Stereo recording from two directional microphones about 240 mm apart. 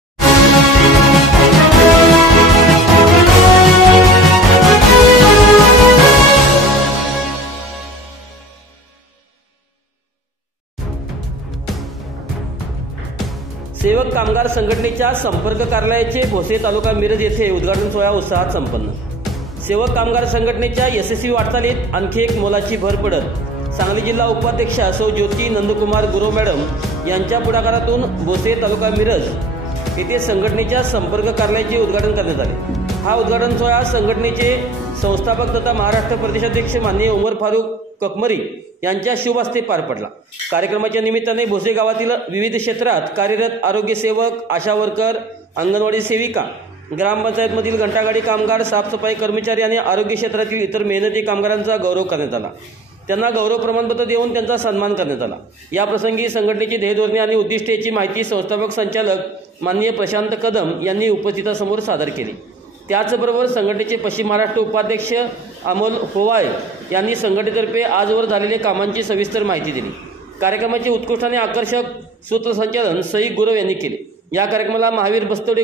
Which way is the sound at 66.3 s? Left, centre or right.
Centre.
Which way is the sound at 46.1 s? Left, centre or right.
Centre.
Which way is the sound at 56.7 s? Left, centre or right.
Centre.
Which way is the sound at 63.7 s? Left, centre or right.
Centre.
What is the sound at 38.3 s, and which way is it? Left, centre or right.
A man's voice, centre.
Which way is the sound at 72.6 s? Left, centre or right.
Centre.